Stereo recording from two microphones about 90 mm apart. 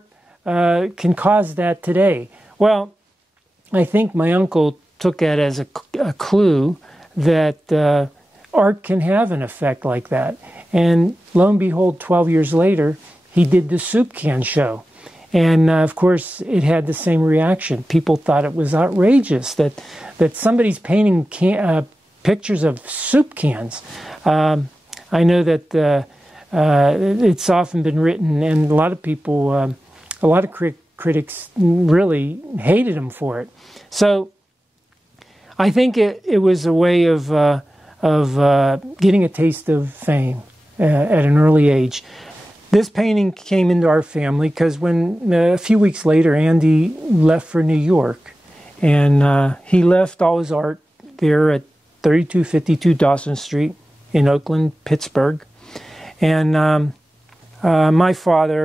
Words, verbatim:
uh, can cause that today? Well, I think my uncle took that as a, a clue that uh, art can have an effect like that. And lo and behold, twelve years later, he did the soup can show. And uh, of course, it had the same reaction. People thought it was outrageous that, that somebody's painting can, uh, pictures of soup cans. Um, I know that uh, uh, it's often been written, and a lot of people, um, a lot of crit critics really hated him for it. So I think it, it was a way of, uh, of uh, getting a taste of fame uh, at an early age. This painting came into our family because when uh, a few weeks later Andy left for New York, and uh, he left all his art there at thirty-two fifty-two Dawson Street in Oakland, Pittsburgh. And um, uh, my father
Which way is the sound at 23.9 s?
Centre (ahead or behind).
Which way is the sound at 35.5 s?
Centre (ahead or behind).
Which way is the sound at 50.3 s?
5° right (ahead or behind).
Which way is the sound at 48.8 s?
10° left (ahead or behind).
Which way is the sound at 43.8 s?
10° right (ahead or behind).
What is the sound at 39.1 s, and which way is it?
Speech, 20° right (ahead or behind).